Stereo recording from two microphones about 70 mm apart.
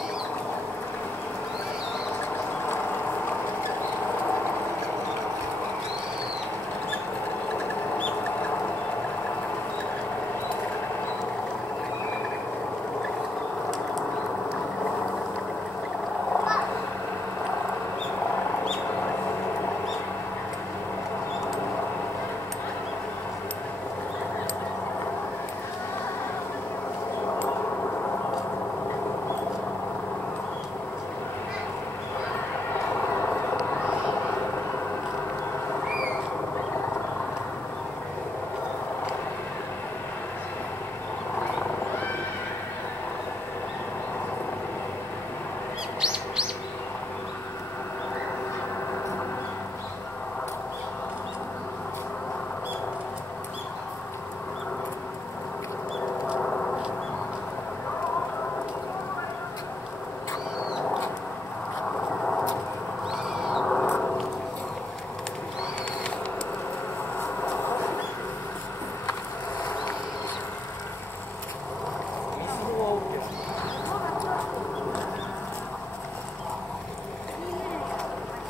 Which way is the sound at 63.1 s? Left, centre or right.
Centre.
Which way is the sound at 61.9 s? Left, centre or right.
Centre.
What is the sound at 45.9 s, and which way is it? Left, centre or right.
Chirp, centre.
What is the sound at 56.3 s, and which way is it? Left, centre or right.
Vehicle, centre.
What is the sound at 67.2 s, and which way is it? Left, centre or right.
Vehicle, left.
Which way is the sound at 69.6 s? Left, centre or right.
Left.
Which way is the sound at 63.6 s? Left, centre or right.
Centre.